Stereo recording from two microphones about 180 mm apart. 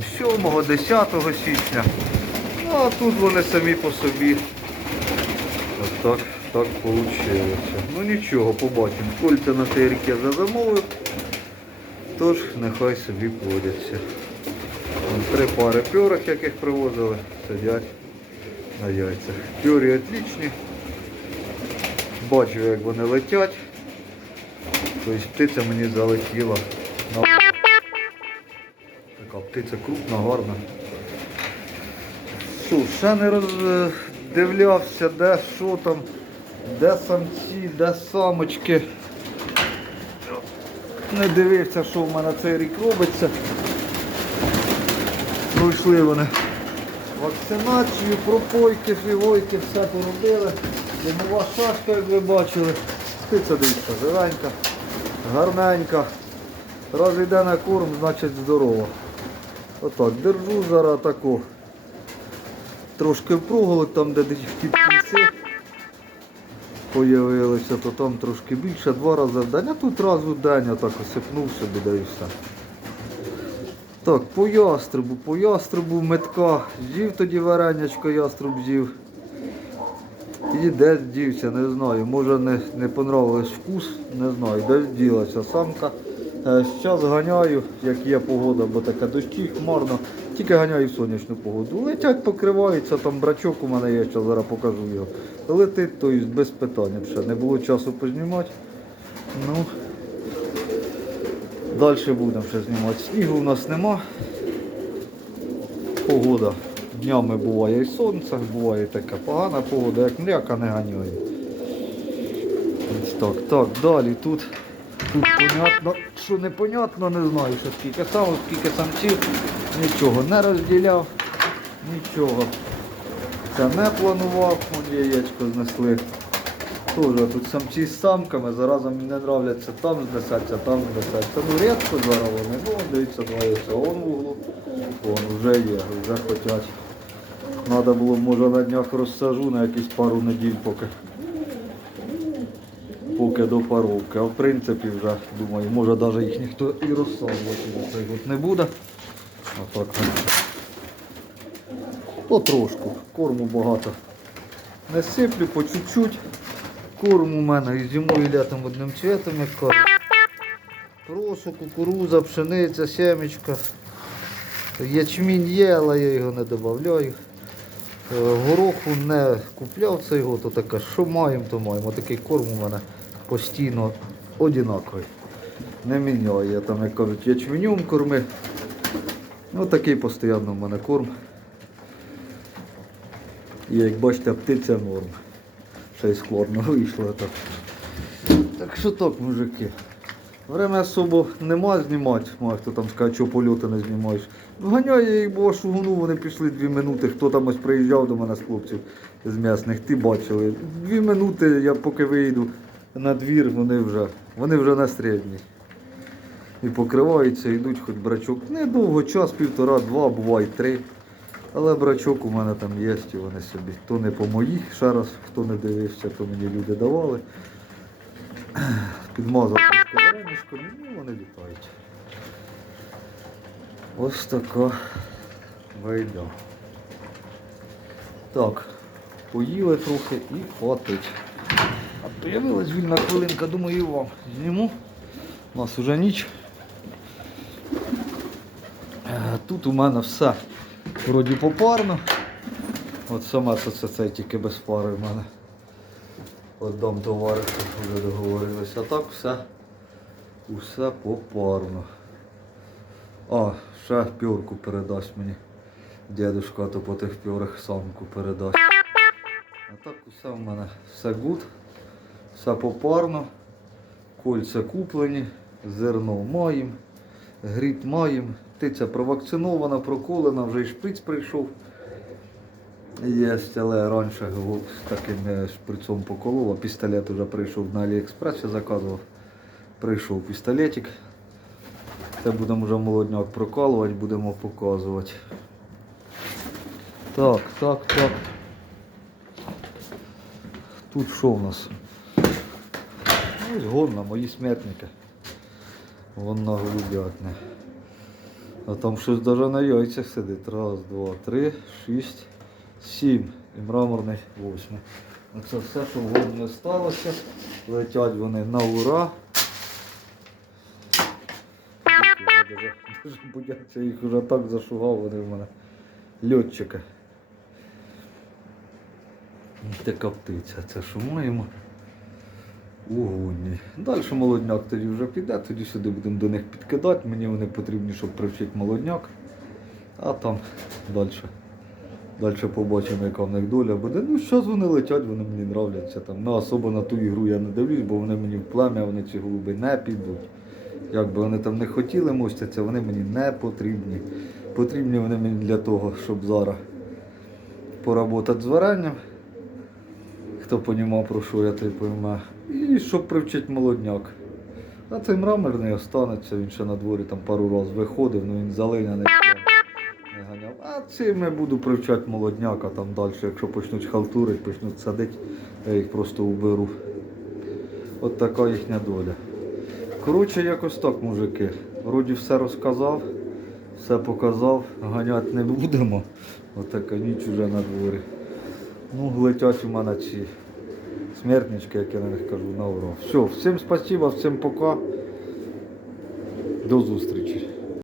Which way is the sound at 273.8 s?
10° right (ahead or behind).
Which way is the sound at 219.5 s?
45° left (ahead or behind).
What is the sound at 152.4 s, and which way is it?
Speech, 10° right (ahead or behind).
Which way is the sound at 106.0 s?
Centre (ahead or behind).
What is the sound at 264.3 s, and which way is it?
Speech, 10° right (ahead or behind).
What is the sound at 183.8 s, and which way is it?
Speech, 10° right (ahead or behind).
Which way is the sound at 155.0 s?
5° right (ahead or behind).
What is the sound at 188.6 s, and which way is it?
Speech, centre (ahead or behind).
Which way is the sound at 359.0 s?
40° left (ahead or behind).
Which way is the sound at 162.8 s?
5° right (ahead or behind).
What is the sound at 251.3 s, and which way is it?
Speech, 10° right (ahead or behind).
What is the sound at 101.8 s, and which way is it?
Speech, 10° right (ahead or behind).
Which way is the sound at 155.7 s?
20° right (ahead or behind).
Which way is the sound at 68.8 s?
10° right (ahead or behind).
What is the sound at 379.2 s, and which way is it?
Speech, 10° right (ahead or behind).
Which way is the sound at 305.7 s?
20° right (ahead or behind).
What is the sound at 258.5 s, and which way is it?
Music, 45° left (ahead or behind).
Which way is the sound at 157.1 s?
10° right (ahead or behind).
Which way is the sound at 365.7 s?
10° right (ahead or behind).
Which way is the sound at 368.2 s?
10° right (ahead or behind).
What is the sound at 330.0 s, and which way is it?
A man's voice, 10° right (ahead or behind).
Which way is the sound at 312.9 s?
10° right (ahead or behind).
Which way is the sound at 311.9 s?
40° left (ahead or behind).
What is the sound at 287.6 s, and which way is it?
Speech, 25° left (ahead or behind).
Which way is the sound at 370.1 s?
10° right (ahead or behind).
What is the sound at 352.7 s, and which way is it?
Speech, 10° right (ahead or behind).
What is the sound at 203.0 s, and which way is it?
Speech, 30° right (ahead or behind).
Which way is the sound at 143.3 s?
10° right (ahead or behind).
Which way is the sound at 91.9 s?
10° right (ahead or behind).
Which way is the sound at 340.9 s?
5° right (ahead or behind).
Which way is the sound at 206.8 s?
5° right (ahead or behind).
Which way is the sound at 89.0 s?
25° right (ahead or behind).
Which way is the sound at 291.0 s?
15° left (ahead or behind).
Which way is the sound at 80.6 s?
10° right (ahead or behind).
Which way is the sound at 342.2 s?
5° right (ahead or behind).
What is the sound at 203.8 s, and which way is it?
Speech, 10° right (ahead or behind).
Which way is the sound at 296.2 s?
Centre (ahead or behind).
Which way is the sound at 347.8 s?
10° right (ahead or behind).